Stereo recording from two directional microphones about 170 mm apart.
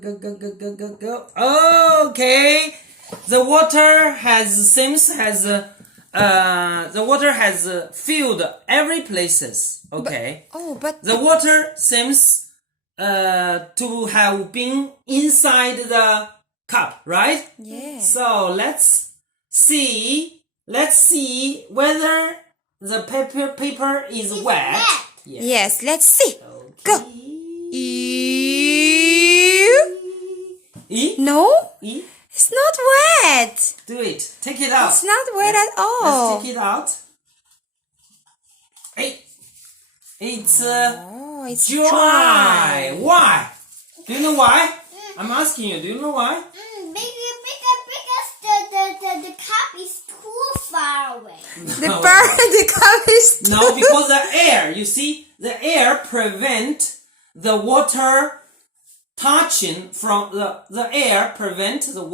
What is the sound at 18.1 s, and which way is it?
Speech, 50° right (ahead or behind).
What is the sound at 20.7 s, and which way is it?
Speech, 40° right (ahead or behind).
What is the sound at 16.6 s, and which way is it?
Speech, 60° right (ahead or behind).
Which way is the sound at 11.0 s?
70° right (ahead or behind).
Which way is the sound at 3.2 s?
60° right (ahead or behind).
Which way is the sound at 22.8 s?
25° right (ahead or behind).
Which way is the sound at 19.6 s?
50° right (ahead or behind).